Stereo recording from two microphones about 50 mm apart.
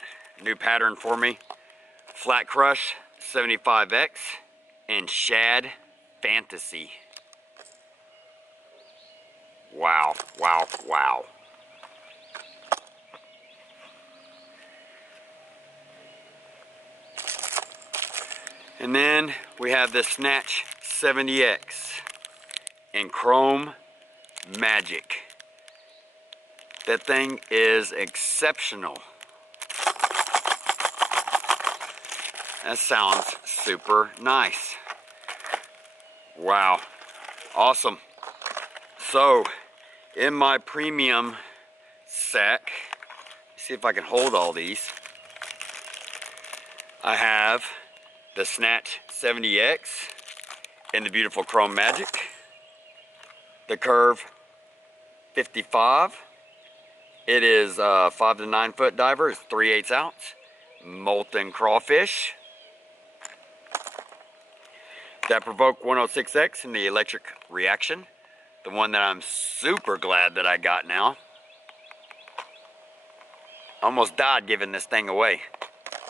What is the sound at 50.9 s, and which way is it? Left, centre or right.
Speech, centre.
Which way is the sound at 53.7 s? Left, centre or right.
Centre.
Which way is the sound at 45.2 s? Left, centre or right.
Centre.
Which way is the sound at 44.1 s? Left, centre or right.
Right.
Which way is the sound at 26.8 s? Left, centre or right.
Centre.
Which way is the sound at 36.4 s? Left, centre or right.
Centre.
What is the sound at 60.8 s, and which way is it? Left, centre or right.
Speech, right.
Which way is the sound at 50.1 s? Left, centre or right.
Centre.